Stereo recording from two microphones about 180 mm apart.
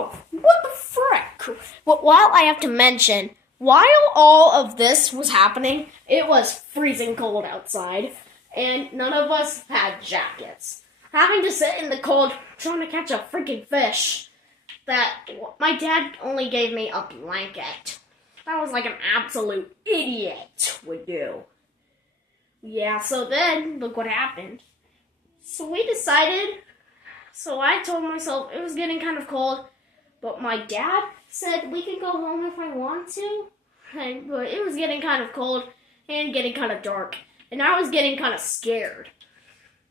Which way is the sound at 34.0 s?
Centre (ahead or behind).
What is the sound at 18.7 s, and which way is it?
A woman's voice, centre (ahead or behind).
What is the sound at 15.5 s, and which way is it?
A woman's voice, centre (ahead or behind).